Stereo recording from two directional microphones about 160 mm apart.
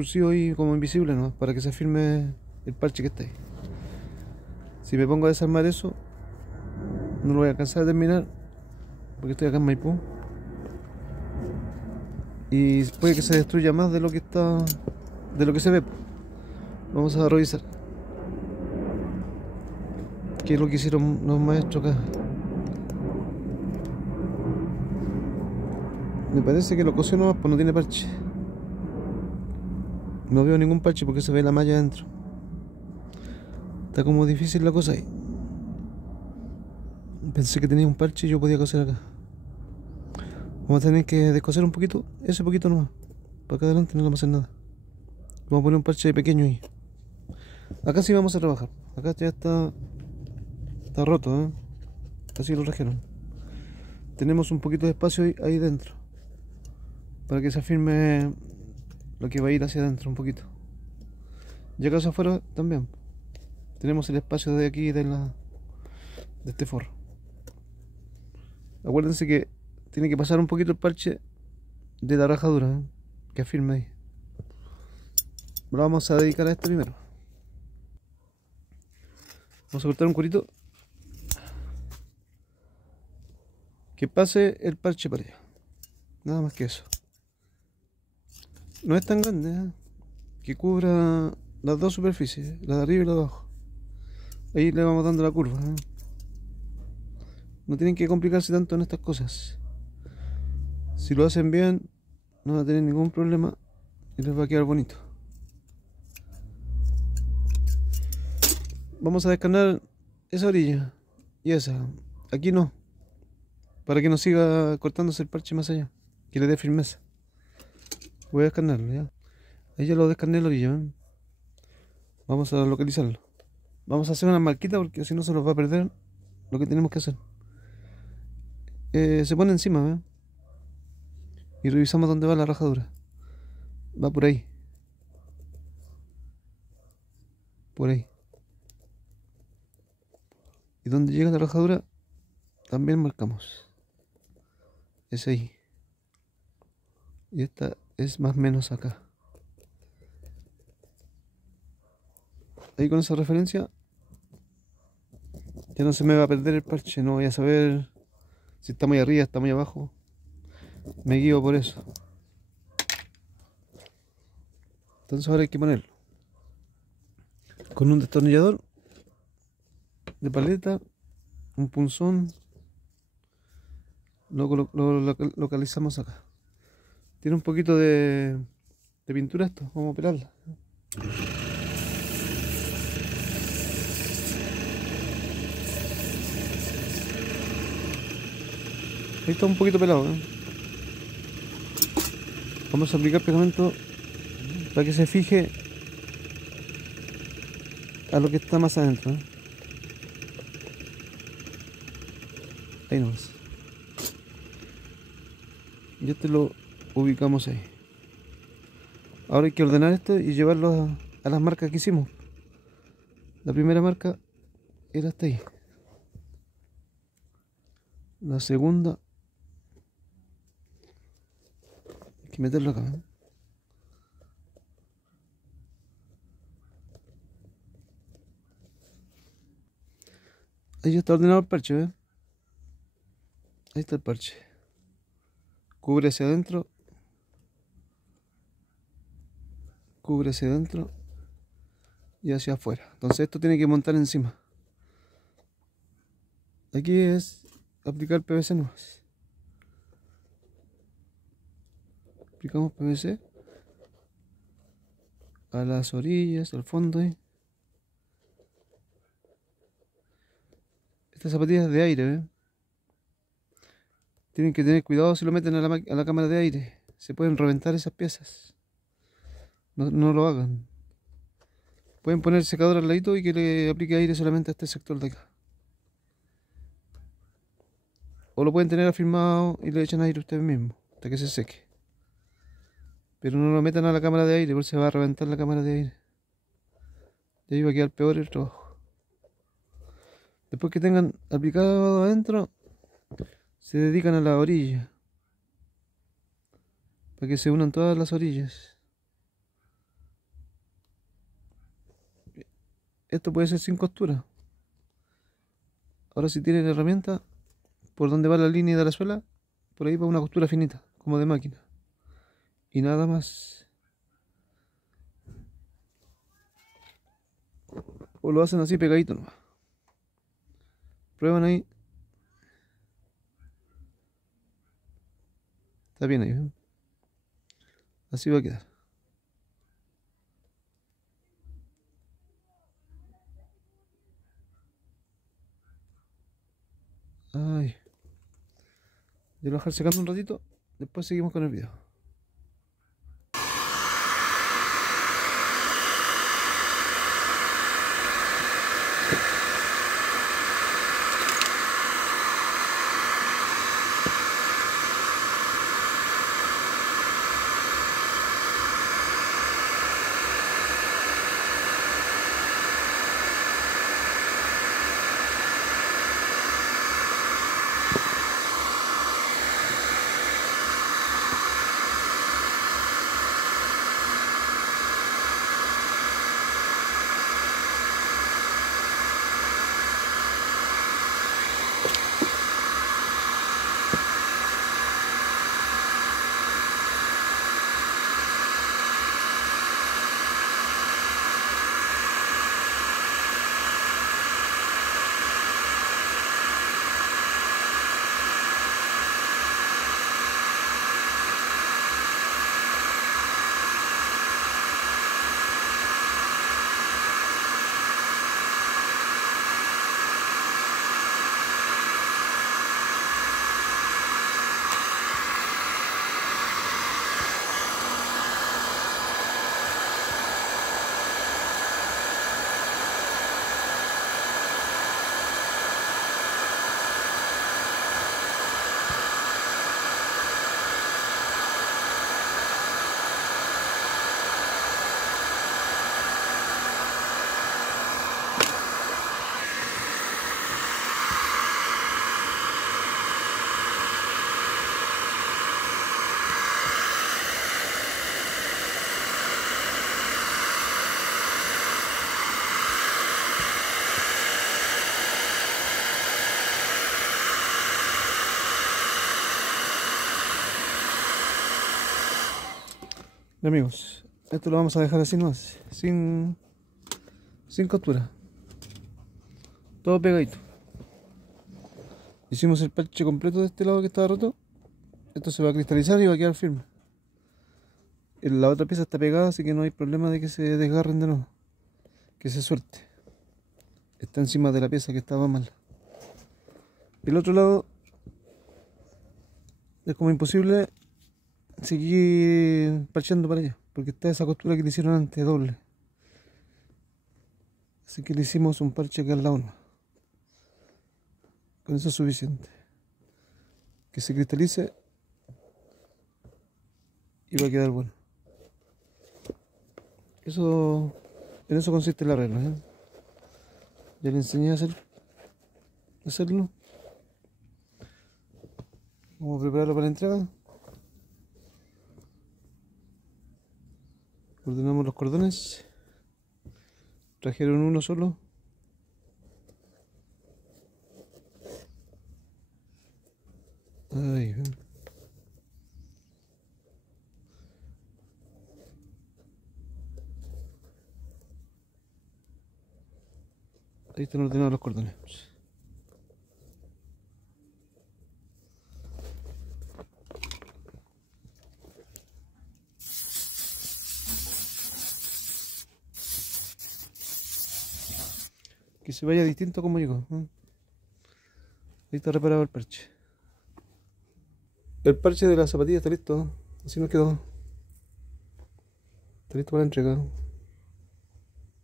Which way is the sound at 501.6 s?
20° right (ahead or behind).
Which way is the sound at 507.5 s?
20° right (ahead or behind).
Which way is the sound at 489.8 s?
20° right (ahead or behind).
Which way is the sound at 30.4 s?
50° right (ahead or behind).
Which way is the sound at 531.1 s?
20° right (ahead or behind).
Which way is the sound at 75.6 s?
25° right (ahead or behind).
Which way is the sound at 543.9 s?
10° right (ahead or behind).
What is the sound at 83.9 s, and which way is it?
Speech, 5° right (ahead or behind).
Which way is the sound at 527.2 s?
5° right (ahead or behind).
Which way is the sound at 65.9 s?
5° right (ahead or behind).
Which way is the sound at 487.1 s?
15° right (ahead or behind).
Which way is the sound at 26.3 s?
25° right (ahead or behind).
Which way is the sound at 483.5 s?
30° right (ahead or behind).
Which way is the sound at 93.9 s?
Centre (ahead or behind).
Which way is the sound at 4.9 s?
10° right (ahead or behind).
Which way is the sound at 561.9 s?
5° left (ahead or behind).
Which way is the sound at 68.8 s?
10° right (ahead or behind).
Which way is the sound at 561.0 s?
Centre (ahead or behind).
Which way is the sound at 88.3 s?
Centre (ahead or behind).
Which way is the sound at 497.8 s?
15° right (ahead or behind).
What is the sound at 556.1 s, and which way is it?
Spray, centre (ahead or behind).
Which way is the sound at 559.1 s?
20° right (ahead or behind).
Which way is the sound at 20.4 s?
Centre (ahead or behind).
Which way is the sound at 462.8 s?
35° right (ahead or behind).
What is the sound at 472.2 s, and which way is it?
Speech, 45° right (ahead or behind).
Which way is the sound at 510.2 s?
5° right (ahead or behind).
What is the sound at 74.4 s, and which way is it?
Whispering, 25° right (ahead or behind).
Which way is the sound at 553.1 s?
Centre (ahead or behind).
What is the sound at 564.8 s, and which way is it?
Speech, 5° right (ahead or behind).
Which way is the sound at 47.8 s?
35° right (ahead or behind).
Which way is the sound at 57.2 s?
10° right (ahead or behind).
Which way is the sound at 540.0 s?
30° right (ahead or behind).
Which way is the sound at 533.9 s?
Centre (ahead or behind).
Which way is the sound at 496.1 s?
10° right (ahead or behind).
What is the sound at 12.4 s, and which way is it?
Speech, 20° right (ahead or behind).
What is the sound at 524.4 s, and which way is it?
Speech, centre (ahead or behind).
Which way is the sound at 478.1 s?
20° right (ahead or behind).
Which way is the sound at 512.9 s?
20° right (ahead or behind).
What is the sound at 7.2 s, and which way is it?
Speech, 10° right (ahead or behind).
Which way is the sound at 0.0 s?
10° right (ahead or behind).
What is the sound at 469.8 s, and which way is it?
Speech, 10° right (ahead or behind).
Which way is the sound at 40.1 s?
50° right (ahead or behind).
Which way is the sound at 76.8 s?
15° right (ahead or behind).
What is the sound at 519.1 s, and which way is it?
Speech, 20° right (ahead or behind).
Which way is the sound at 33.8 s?
50° right (ahead or behind).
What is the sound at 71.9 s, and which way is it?
Speech, 5° right (ahead or behind).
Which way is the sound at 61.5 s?
5° right (ahead or behind).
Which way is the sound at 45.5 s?
55° right (ahead or behind).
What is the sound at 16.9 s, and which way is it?
A man's voice, 5° right (ahead or behind).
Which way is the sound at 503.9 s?
20° right (ahead or behind).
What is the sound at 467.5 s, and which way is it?
Speech, 25° right (ahead or behind).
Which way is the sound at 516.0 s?
10° right (ahead or behind).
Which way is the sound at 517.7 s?
10° right (ahead or behind).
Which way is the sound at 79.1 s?
10° right (ahead or behind).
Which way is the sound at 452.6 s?
Centre (ahead or behind).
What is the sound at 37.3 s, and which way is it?
Speech, 50° right (ahead or behind).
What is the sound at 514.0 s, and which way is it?
Speech, 10° right (ahead or behind).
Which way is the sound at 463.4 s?
15° right (ahead or behind).